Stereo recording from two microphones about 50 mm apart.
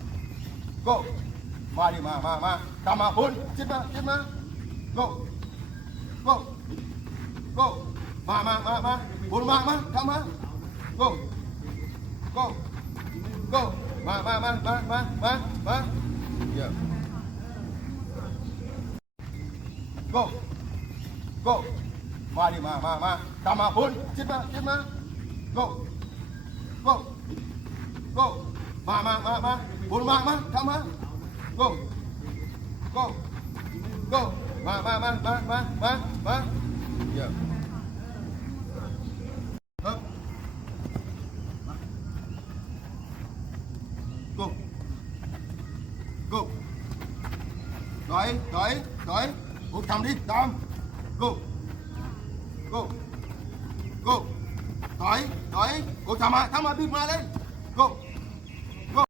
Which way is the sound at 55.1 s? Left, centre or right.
Centre.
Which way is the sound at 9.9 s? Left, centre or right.
Centre.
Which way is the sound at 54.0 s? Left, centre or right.
Centre.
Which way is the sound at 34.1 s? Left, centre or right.
Centre.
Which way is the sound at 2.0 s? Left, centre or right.
Centre.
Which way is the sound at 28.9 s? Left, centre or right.
Centre.